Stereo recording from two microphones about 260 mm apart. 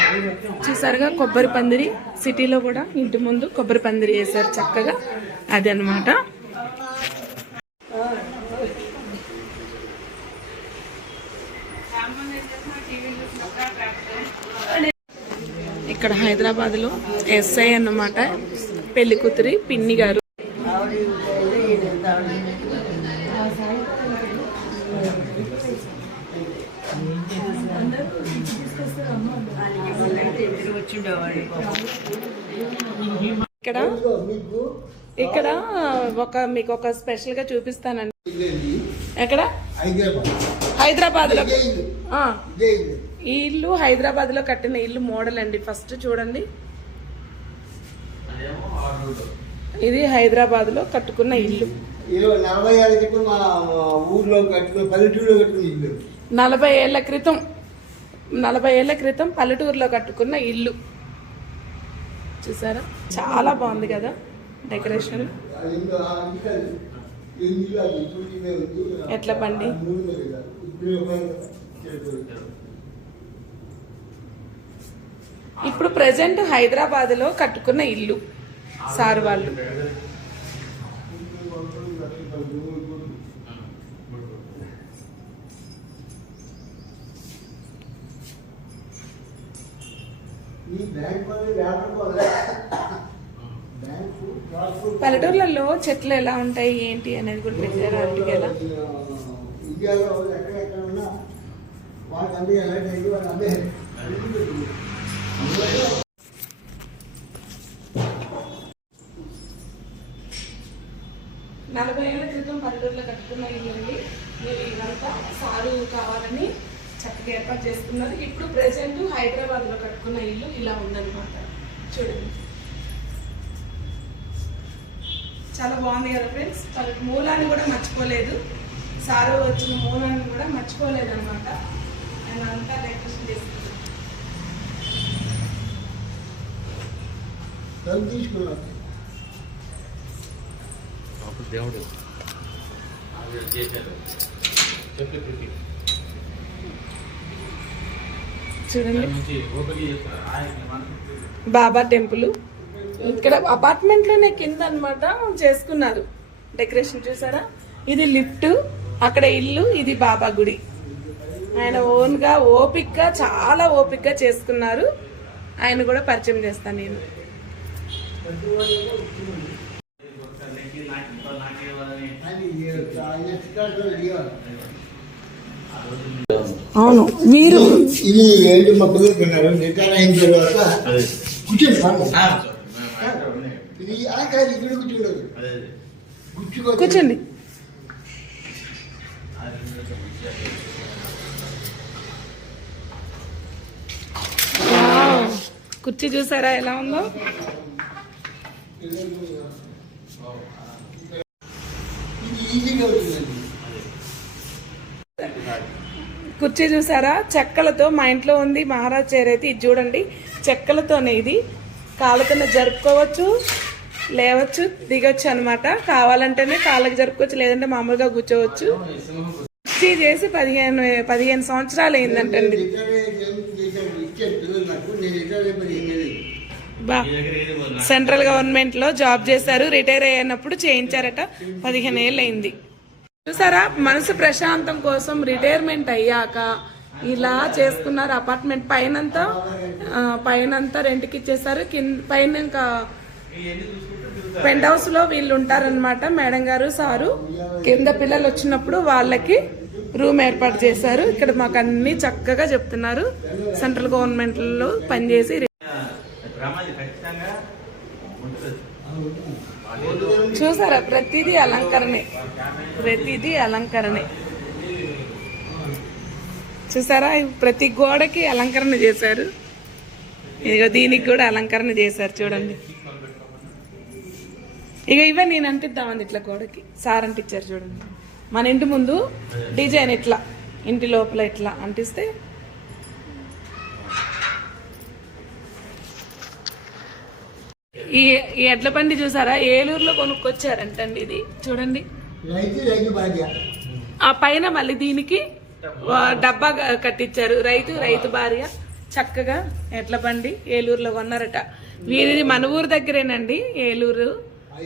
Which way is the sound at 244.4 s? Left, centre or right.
Centre.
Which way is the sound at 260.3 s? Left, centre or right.
Centre.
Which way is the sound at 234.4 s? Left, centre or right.
Centre.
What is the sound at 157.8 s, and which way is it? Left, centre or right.
Speech, centre.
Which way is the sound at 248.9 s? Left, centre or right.
Right.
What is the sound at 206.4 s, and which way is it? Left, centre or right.
A woman's voice, centre.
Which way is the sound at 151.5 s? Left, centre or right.
Centre.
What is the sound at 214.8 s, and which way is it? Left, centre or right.
A woman's voice, centre.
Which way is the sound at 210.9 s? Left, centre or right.
Centre.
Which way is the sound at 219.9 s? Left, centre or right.
Centre.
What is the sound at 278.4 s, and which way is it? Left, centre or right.
A woman's voice, centre.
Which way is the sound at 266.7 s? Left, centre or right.
Centre.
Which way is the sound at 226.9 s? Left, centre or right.
Centre.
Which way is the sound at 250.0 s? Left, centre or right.
Centre.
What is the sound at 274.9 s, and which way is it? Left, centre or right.
A woman's voice, centre.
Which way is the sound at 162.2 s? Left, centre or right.
Centre.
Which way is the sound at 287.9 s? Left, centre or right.
Centre.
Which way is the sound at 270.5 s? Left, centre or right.
Centre.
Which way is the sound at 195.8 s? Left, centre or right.
Centre.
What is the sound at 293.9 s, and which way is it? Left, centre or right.
A woman's voice, centre.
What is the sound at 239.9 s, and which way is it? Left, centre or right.
A woman's voice, centre.